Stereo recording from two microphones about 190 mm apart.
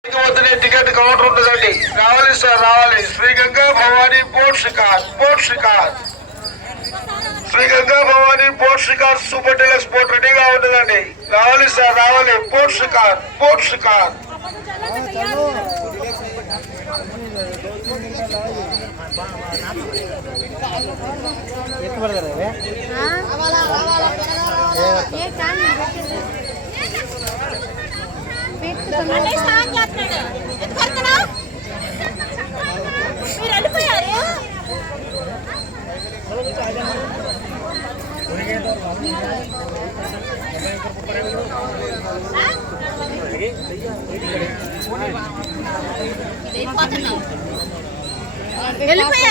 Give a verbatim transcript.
Ticket counter ఉంటుందండి. రావాలి sir రావాలి. Shri Ganga Bhavani port షికార్ port షికార్ Shri Ganga Bhavani port షికార్ super deluxe port రెడీగా ఉంటుందండి. రావాలి సార్ రావాలి. పోర్ట్ షికార్ పోర్ట్ షికార్ వెళ్ళిపోయారు.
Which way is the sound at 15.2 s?
Centre (ahead or behind).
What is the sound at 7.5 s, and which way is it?
A man's voice, 45° right (ahead or behind).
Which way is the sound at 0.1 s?
50° right (ahead or behind).